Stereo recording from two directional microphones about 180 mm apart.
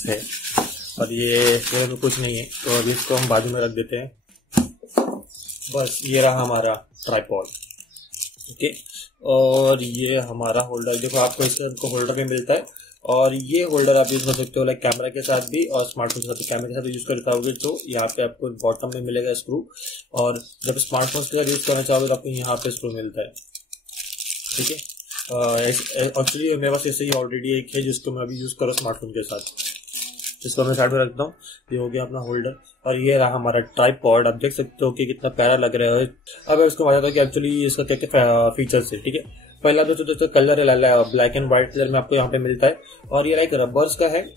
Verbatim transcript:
है। और ये मेरे में कुछ नहीं है, तो अभी इसको हम बाजू में रख देते हैं। बस ये रहा हमारा ट्राइपॉड। ओके, और ये हमारा होल्डर, देखो आपको इसका होल्डर भी मिलता है। और ये होल्डर आप यूज कर सकते हो लाइक कैमरा के साथ भी और स्मार्टफोन के साथ। कैमरा के साथ यूज करता होगे तो यहाँ पे आपको बॉटम में मिलेगा स्क्रू, और जब स्मार्टफोन के साथ यूज करना चाहोगे तो आपको यहाँ पे स्क्रू मिलता है। ठीक है, एक्चुअली मेरे पास ऐसे ही ऑलरेडी एक है जिसको मैं अभी यूज करूँ स्मार्टफोन के साथ। इसको मैं साइड में रखता हूँ। ये हो गया अपना होल्डर, और ये रहा हमारा ट्राइपॉड। आप देख सकते हो कि कितना प्यारा लग रहा है। अब इसको बताता हूँ कि एक्चुअली इसका क्या क्या फीचर्स है। ठीक है, पहला तो दोस्तों कलर है ब्लैक एंड व्हाइट कलर में आपको यहाँ पे मिलता है, और ये लाइक रबर्स का है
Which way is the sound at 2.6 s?
10° left (ahead or behind).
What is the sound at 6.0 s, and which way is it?
Speech, 30° left (ahead or behind).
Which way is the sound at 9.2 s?
30° left (ahead or behind).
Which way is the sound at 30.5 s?
15° left (ahead or behind).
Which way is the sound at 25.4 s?
35° left (ahead or behind).